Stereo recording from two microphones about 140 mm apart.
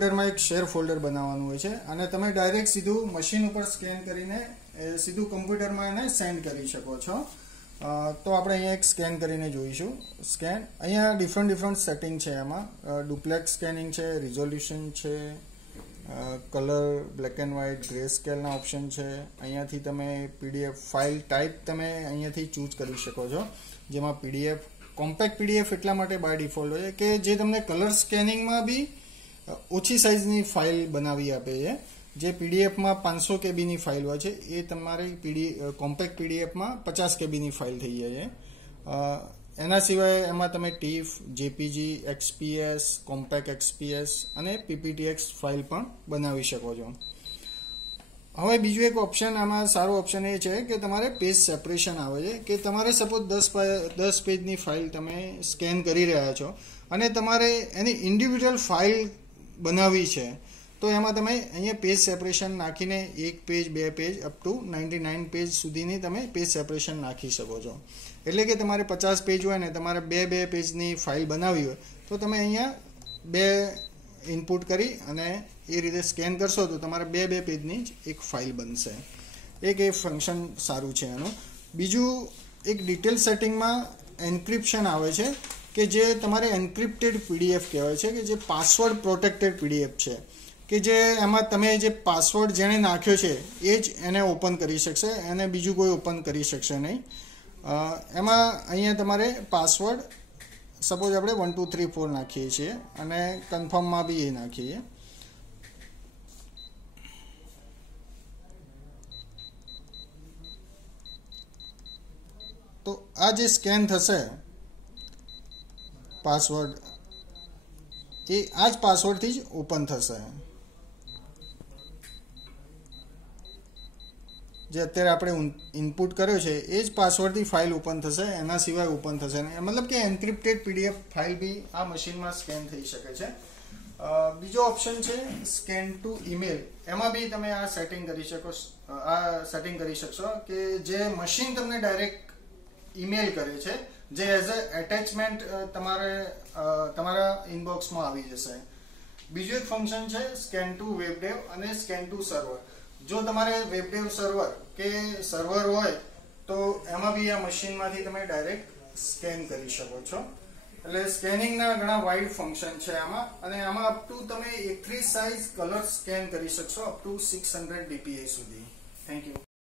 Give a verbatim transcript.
માં એક share folder બનાવવાનું હોય છે અને તમે ડાયરેક્ટ સીધું મશીન ઉપર સ્કેન કરીને સીધું કમ્પ્યુટરમાં એને સેન્ડ કરી શકો છો. તો આપણે અહીંયા એક સ્કેન કરીને જોઈશું. સ્કેન અહીંયા ડિફરન્ટ ડિફરન્ટ સેટિંગ છે. એમાં ડુપ્લેક્સ સ્કેનિંગ છે, રિઝોલ્યુશન છે, colour, black and white, grey સ્કેલના ઓપ્શન છે. અહીંયાથી તમે પીડીએફ ફાઇલ ટાઈપ તમે અહીંયાથી ચૂઝ કરી શકો છો, જેમાં પીડીએફ કોમ્પેક્ટ પીડીએફ એટલા માટે બાય ડિફોલ્ટ હોય કે જે તમને કલર સ્કેનિંગમાં બી ઓછી સાઇઝની ફાઇલ બનાવી આપે છે. જે પીડીએફમાં પાંચસો કેબીની ફાઇલ હોય છે એ તમારી પીડી કોમ્પેક્ટ પીડીએફમાં પચાસ કેબીની ફાઇલ થઈ જાય છે. એના સિવાય એમાં તમે TIFF, JPG, XPS, compact XPS અને પીપીટીએક્સ ફાઇલ પણ બનાવી શકો છો. હવે બીજું એક ઓપ્શન આમાં સારો ઓપ્શન એ છે કે તમારે પેજ સેપરેશન આવે છે કે તમારે સપોઝ દસ દસ પેજની ફાઇલ તમે સ્કેન કરી રહ્યા છો અને તમારે એની ઇન્ડિવિજ્યુઅલ ફાઇલ બનાવવી છે, તો એમાં તમે અહીંયા પેજ સેપરેશન નાખીને એક પેજ, બે page up to ninety nine page સુધીની તમે પેજ સેપરેશન નાખી શકો છો. એટલે કે તમારે પચાસ પેજ હોય ને તમારે બે બે પેજની ફાઇલ બનાવવી હોય તો તમે અહીંયા બે ઇનપુટ કરી અને એ રીતે સ્કેન કરશો તો તમારે બે બે પેજની જ એક ફાઇલ બનશે. એક એ ફંક્શન સારું છે એનું. બીજું એક ડિટેલ સેટિંગમાં એન્ક્રિપ્શન આવે છે કે જે તમારે એન્ક્રિપ્ટેડ પીડીએફ કહેવાય છે, કે જે પાસવર્ડ પ્રોટેક્ટેડ પીડીએફ છે, કે જે એમાં તમે જે પાસવર્ડ જેણે નાખ્યો છે એ જ એને ઓપન કરી શકશે, એને બીજું કોઈ ઓપન કરી શકશે નહીં. એમાં અહીંયા તમારે પાસવર્ડ સપોઝ આપણે વન ટુ થ્રી ફોર નાખીએ છીએ અને કન્ફર્મમાં બી એ નાખીએ. તો આ જે સ્કેન થશે પાસવર્ડ એ આ જ પાસવર્ડથી જ ઓપન થશે, જે અત્યારે આપણે ઇનપુટ કર્યો છે એ જ પાસવર્ડથી ફાઇલ ઓપન થશે, એના સિવાય ઓપન થશે નહીં. મતલબ કે એન્ક્રિપ્ટેડ પીડીએફ ફાઇલ બી આ મશીનમાં સ્કેન થઈ શકે છે. બીજો ઓપ્શન છે સ્કેન ટુ ઈમેલ. એમાં બી તમે આ સેટિંગ કરી શકો આ સેટિંગ કરી શકશો કે જે મશીન તમને ડાયરેક્ટ ઈમેલ કરે છે, જે એઝ અ એટેચમેન્ટ તમારે તમારા ઇનબોક્સમાં આવી જશે. બીજું એક ફંક્શન છે સ્કેન ટુ વેબડેવ અને સ્કેન ટુ સર્વર. જો તમારે વેબડેવ સર્વર કે સર્વર હોય તો એમાં બી આ મશીનમાંથી તમે ડાયરેક્ટ સ્કેન કરી શકો છો. એટલે સ્કેનિંગના ઘણા વાઇડ ફંક્શન છે આમાં, અને આમાં અપ ટુ તમે એકત્રીસ સાઇઝ કલર સ્કેન કરી શકશો up to six hundred DPI સુધી. Thank you.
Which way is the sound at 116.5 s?
45° right (ahead or behind).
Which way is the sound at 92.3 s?
35° right (ahead or behind).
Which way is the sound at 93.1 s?
45° right (ahead or behind).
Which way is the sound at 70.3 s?
35° right (ahead or behind).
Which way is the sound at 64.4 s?
40° right (ahead or behind).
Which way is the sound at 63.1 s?
50° right (ahead or behind).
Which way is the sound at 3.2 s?
65° right (ahead or behind).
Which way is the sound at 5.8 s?
60° right (ahead or behind).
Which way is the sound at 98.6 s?
40° right (ahead or behind).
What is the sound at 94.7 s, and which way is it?
Speech, 25° right (ahead or behind).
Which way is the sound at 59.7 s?
30° right (ahead or behind).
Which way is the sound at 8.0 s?
55° right (ahead or behind).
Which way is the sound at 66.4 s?
40° right (ahead or behind).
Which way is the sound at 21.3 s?
50° right (ahead or behind).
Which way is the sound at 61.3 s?
40° right (ahead or behind).